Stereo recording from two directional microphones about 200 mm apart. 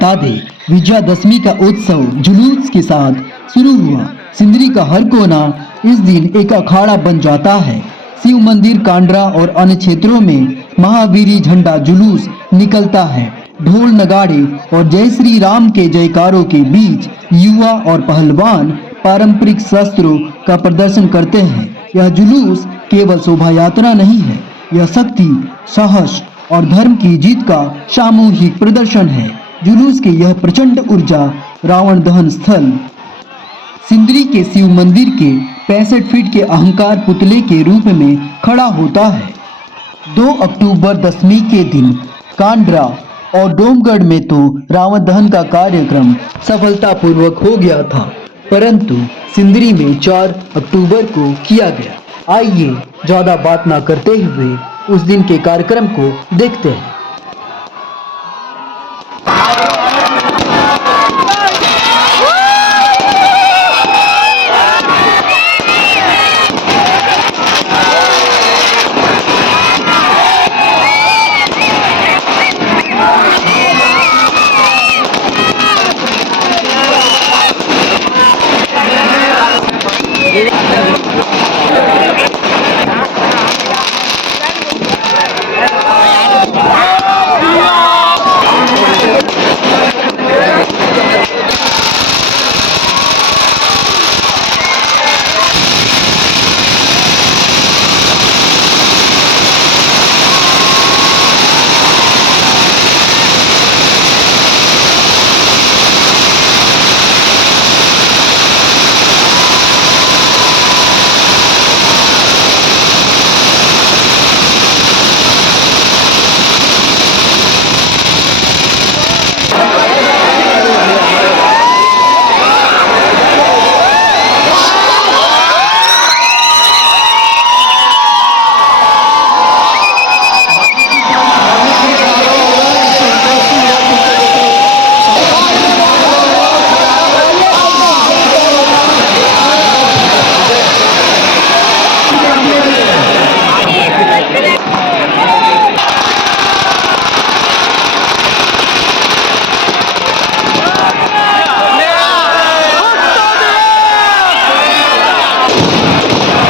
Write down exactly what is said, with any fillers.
तादे विजयादशमी का उत्सव जुलूस के साथ शुरू हुआ। सिंदरी का हर कोना इस दिन एक अखाड़ा बन जाता है। शिव मंदिर, कांडरा और अन्य क्षेत्रों में महावीरी झंडा जुलूस निकलता है। ढोल नगाड़े और जय श्री राम के जयकारों के बीच युवा और पहलवान पारंपरिक शस्त्रों का प्रदर्शन करते हैं। यह जुलूस केवल शोभा यात्रा नहीं है, यह शक्ति, साहस और धर्म की जीत का सामूहिक प्रदर्शन है। जुलूस की यह प्रचंड ऊर्जा रावण दहन स्थल सिंदरी के शिव मंदिर के पैंसठ फीट के अहंकार पुतले के रूप में खड़ा होता है। दो अक्टूबर दशमी के दिन कांडरा और डोमगढ़ में तो रावण दहन का कार्यक्रम सफलतापूर्वक हो गया था, परंतु सिंदरी में चार अक्टूबर को किया गया। आइए ज्यादा बात ना करते हुए उस दिन के कार्यक्रम को देखते हैं।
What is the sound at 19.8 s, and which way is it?
A man's voice, 15° left (ahead or behind).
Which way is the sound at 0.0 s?
25° left (ahead or behind).